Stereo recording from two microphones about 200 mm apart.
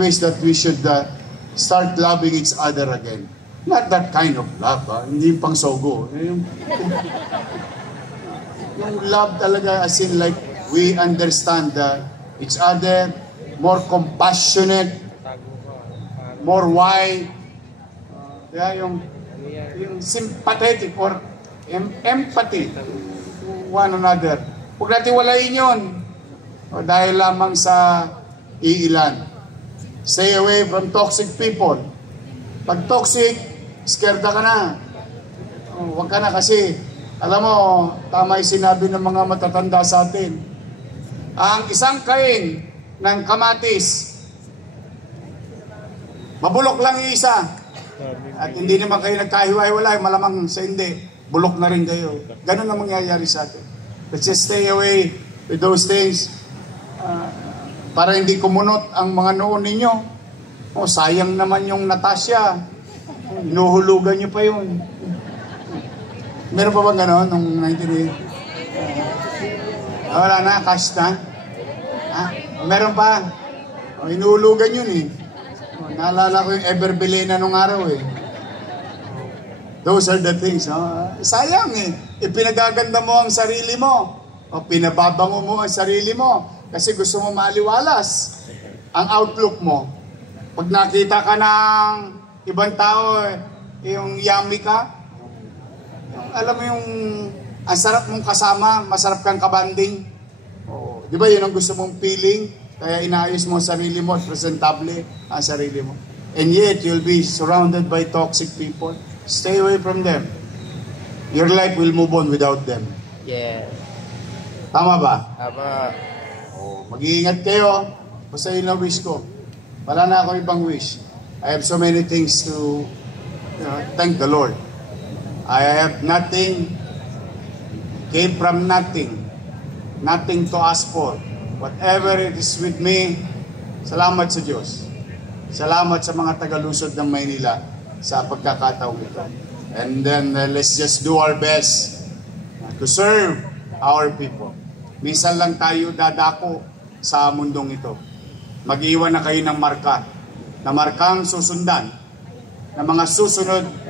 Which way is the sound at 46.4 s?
20° right (ahead or behind).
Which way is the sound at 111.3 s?
20° right (ahead or behind).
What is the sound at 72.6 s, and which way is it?
A man's voice, 20° right (ahead or behind).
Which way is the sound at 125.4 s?
20° right (ahead or behind).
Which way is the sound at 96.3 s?
20° right (ahead or behind).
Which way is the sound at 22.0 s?
20° right (ahead or behind).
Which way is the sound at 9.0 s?
20° right (ahead or behind).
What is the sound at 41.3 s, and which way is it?
A man's voice, 20° right (ahead or behind).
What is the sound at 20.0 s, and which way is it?
A man's voice, 20° right (ahead or behind).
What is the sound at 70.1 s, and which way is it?
A woman's voice, 20° right (ahead or behind).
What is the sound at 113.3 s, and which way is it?
A man's voice, 25° left (ahead or behind).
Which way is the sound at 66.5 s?
20° right (ahead or behind).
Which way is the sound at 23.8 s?
20° right (ahead or behind).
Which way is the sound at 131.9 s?
15° right (ahead or behind).